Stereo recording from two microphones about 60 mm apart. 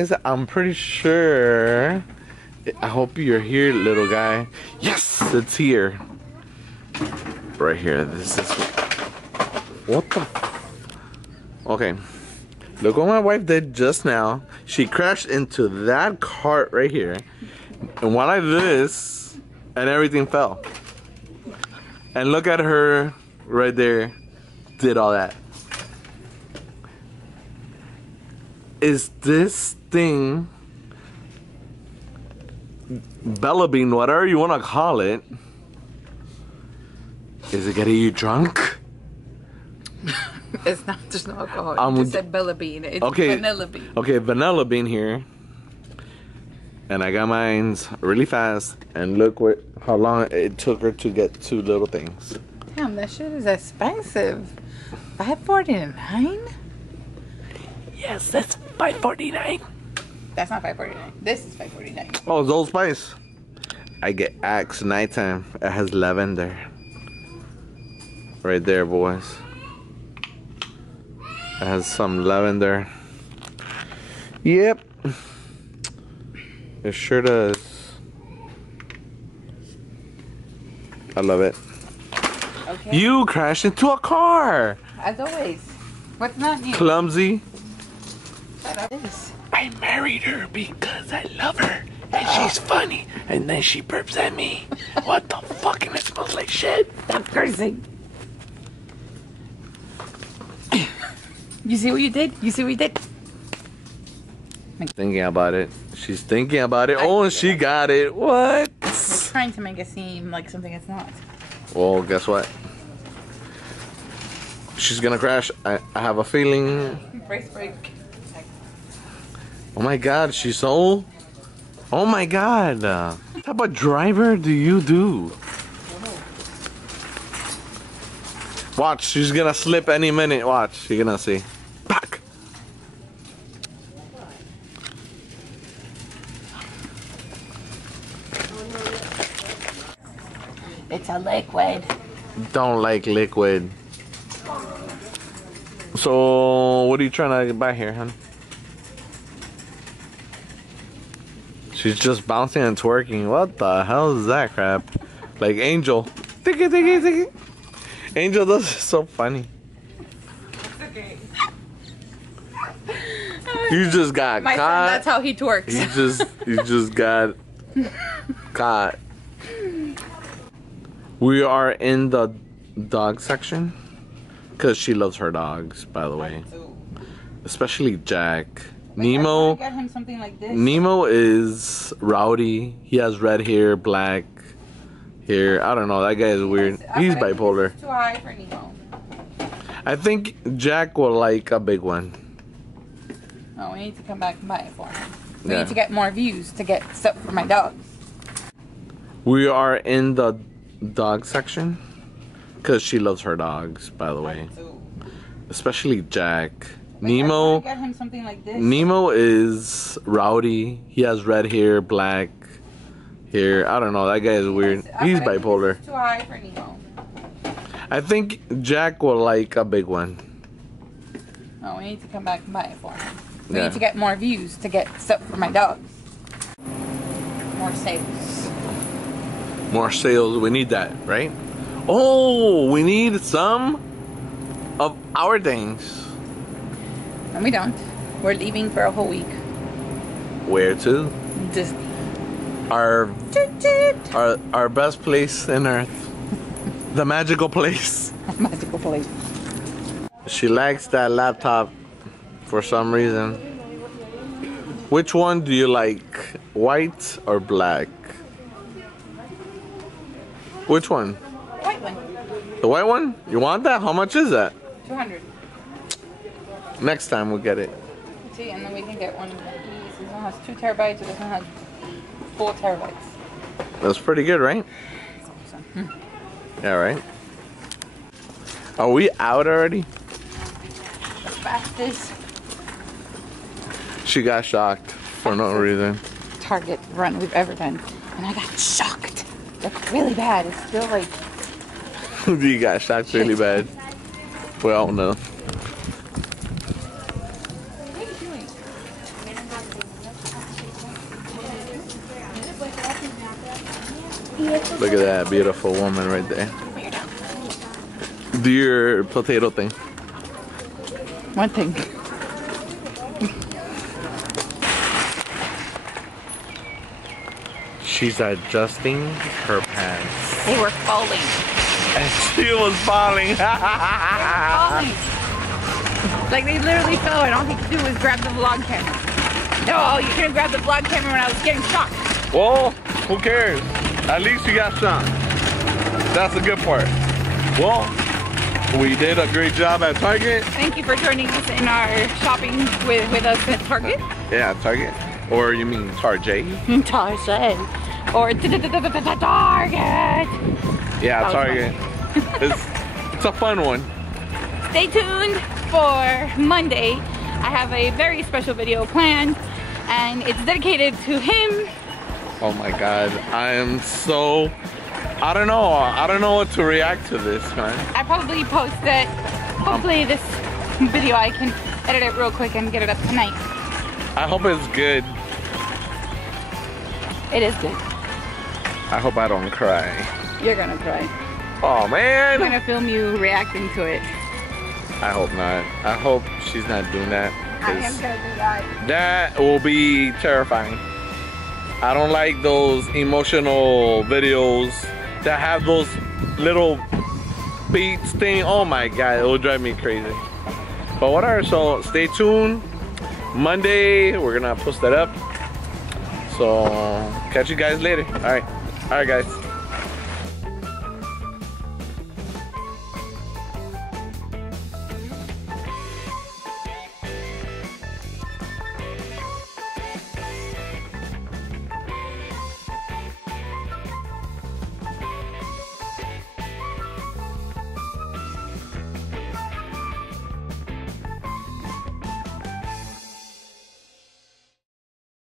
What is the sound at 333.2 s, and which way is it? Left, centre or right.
Speech, centre.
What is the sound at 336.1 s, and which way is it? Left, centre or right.
Speech, centre.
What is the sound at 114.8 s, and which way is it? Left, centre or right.
Speech, centre.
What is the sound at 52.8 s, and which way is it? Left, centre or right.
Speech, centre.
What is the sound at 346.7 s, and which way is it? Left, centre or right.
Speech, centre.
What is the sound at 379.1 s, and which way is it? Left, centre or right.
Speech, centre.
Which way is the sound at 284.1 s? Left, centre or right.
Centre.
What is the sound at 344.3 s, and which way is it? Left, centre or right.
Speech, centre.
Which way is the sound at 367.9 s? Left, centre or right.
Left.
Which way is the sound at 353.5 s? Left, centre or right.
Centre.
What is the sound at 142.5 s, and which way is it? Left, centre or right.
Speech, centre.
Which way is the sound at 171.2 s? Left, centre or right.
Centre.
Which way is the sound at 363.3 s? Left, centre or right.
Centre.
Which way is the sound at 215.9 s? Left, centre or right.
Left.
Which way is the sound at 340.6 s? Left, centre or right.
Left.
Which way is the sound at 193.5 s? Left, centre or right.
Centre.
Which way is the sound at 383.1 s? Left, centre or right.
Centre.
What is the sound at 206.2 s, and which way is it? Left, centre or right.
Speech, centre.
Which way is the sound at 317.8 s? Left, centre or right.
Centre.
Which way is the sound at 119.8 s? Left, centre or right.
Centre.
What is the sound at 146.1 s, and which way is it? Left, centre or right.
Speech, right.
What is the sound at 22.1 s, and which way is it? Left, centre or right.
Speech, centre.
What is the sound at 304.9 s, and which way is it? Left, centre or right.
Speech, centre.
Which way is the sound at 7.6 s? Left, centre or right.
Centre.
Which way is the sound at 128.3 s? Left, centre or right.
Centre.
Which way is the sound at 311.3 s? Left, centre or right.
Centre.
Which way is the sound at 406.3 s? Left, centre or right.
Centre.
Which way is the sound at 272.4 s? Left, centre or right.
Centre.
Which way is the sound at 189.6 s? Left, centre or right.
Centre.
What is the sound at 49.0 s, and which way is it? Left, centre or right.
Speech, centre.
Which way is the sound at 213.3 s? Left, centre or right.
Centre.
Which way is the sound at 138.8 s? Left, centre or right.
Left.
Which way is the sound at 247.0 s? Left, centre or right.
Centre.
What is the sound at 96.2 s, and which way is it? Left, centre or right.
Speech, centre.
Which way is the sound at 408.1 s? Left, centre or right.
Centre.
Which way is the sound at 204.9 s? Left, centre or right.
Centre.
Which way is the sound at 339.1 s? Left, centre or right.
Centre.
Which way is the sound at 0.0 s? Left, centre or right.
Centre.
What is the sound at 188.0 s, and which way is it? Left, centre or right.
A woman's voice, left.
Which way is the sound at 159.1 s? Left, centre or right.
Centre.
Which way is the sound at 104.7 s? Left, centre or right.
Centre.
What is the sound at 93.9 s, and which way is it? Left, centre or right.
Speech, centre.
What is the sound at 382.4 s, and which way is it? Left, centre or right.
Speech, left.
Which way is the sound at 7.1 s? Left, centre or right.
Centre.